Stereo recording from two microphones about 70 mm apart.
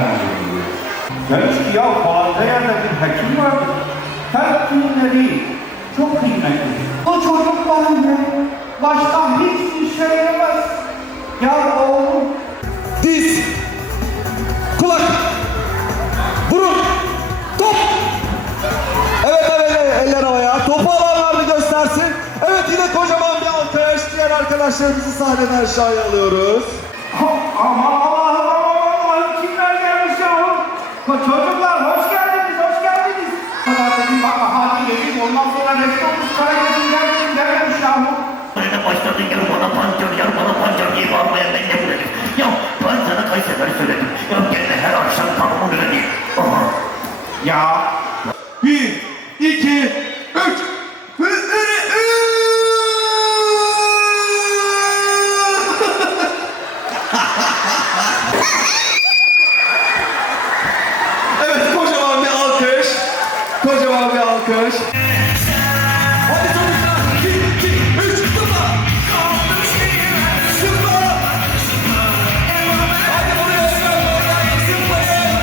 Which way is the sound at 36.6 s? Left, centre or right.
Left.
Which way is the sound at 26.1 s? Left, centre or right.
Left.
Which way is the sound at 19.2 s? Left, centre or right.
Left.